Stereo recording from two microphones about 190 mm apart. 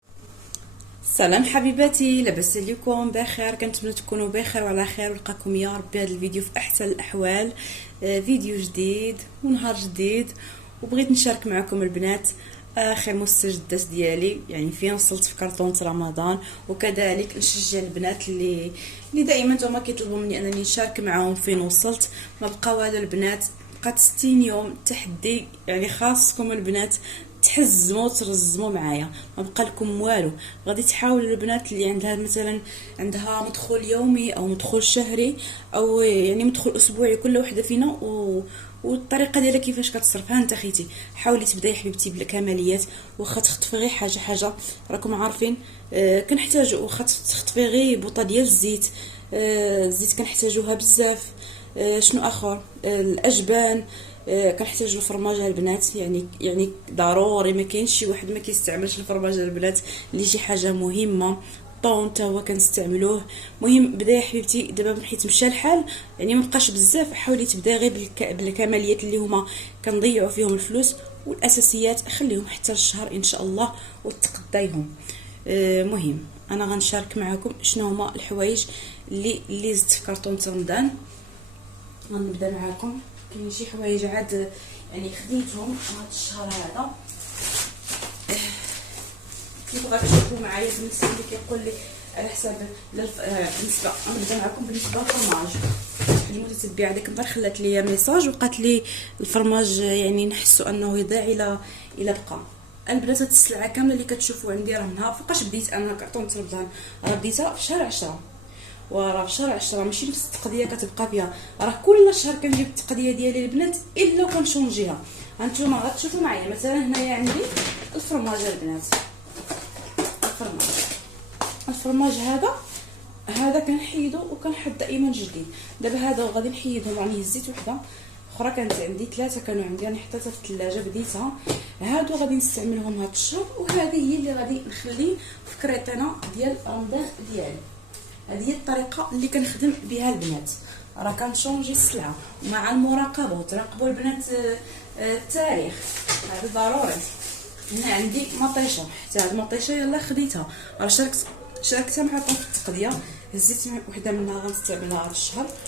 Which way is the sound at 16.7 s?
45° right (ahead or behind).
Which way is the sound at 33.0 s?
50° right (ahead or behind).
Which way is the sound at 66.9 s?
35° right (ahead or behind).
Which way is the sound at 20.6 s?
50° right (ahead or behind).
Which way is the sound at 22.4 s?
50° right (ahead or behind).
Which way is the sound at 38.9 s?
40° right (ahead or behind).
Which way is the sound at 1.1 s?
35° right (ahead or behind).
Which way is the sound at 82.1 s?
60° right (ahead or behind).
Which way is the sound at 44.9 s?
30° right (ahead or behind).